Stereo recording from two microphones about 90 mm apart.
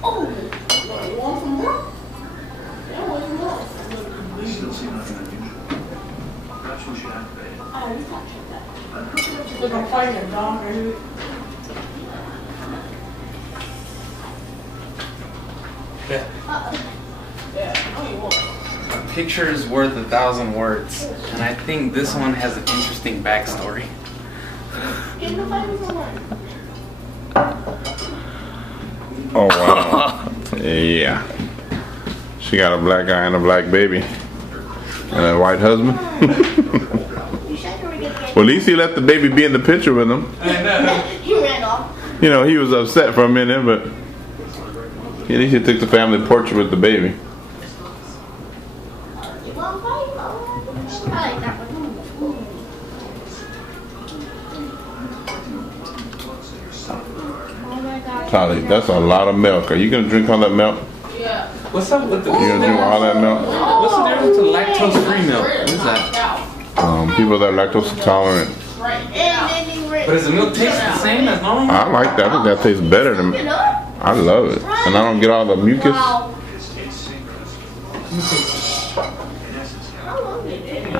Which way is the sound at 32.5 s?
15° left (ahead or behind).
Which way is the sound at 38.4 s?
15° left (ahead or behind).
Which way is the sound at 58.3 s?
15° left (ahead or behind).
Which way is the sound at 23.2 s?
15° left (ahead or behind).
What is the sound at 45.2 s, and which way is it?
Speech, 10° left (ahead or behind).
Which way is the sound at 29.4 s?
10° left (ahead or behind).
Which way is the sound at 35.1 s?
15° left (ahead or behind).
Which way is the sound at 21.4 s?
Centre (ahead or behind).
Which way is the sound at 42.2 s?
20° left (ahead or behind).